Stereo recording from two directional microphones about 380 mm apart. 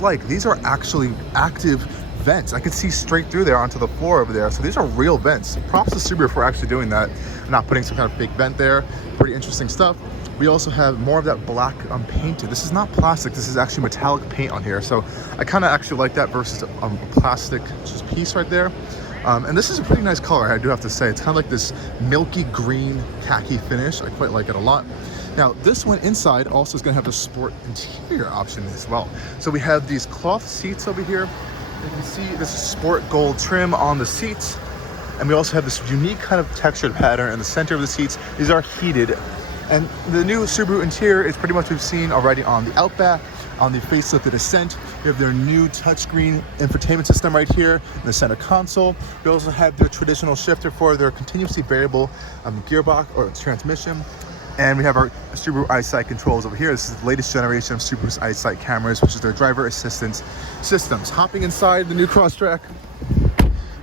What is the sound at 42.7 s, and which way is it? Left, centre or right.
Speech, centre.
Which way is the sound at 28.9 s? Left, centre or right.
Centre.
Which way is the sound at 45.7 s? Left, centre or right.
Right.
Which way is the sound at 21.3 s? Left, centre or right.
Centre.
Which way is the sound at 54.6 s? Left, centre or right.
Centre.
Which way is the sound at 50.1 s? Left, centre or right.
Centre.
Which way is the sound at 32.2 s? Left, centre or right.
Centre.